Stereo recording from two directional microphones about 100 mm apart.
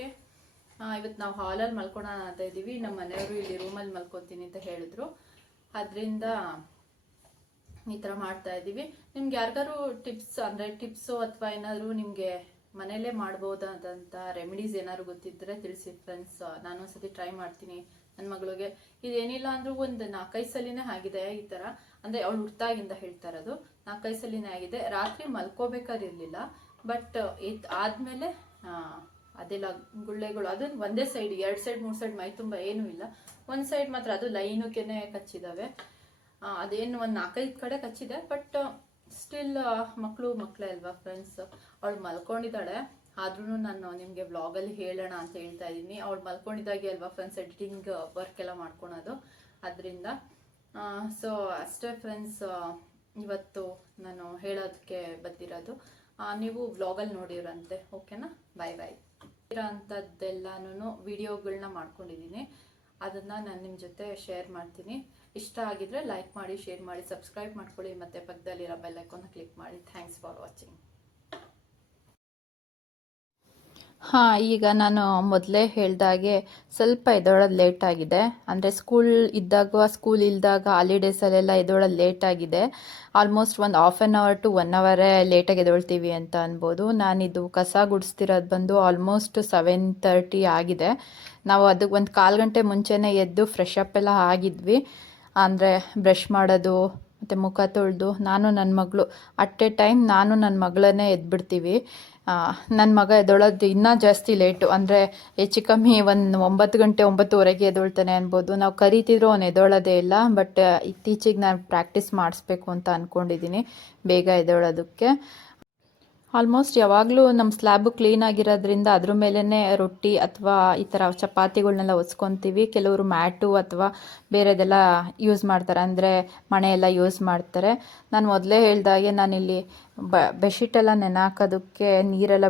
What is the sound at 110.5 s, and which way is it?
Speech, 45° left (ahead or behind).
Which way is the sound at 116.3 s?
40° left (ahead or behind).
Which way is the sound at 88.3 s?
40° left (ahead or behind).